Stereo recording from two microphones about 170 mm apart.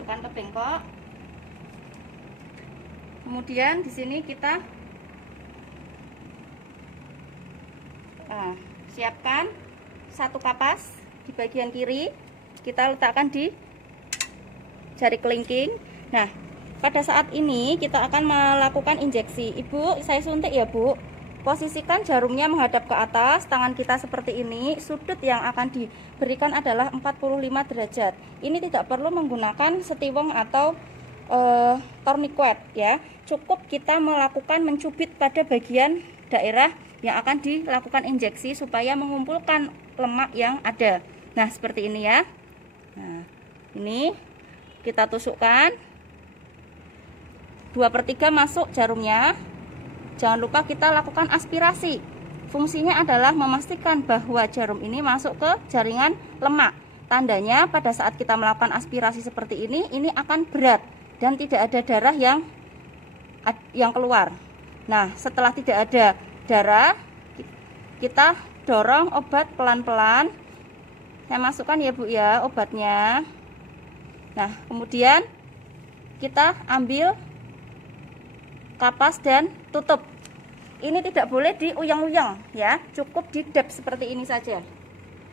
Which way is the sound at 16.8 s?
30° right (ahead or behind).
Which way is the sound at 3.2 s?
65° right (ahead or behind).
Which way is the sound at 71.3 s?
20° right (ahead or behind).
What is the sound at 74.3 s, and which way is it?
A woman's voice, 20° right (ahead or behind).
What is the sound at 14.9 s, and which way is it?
A woman's voice, 55° right (ahead or behind).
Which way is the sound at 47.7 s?
30° right (ahead or behind).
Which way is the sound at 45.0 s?
40° right (ahead or behind).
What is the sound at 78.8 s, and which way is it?
A woman's voice, 15° right (ahead or behind).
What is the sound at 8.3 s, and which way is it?
A woman's voice, 45° right (ahead or behind).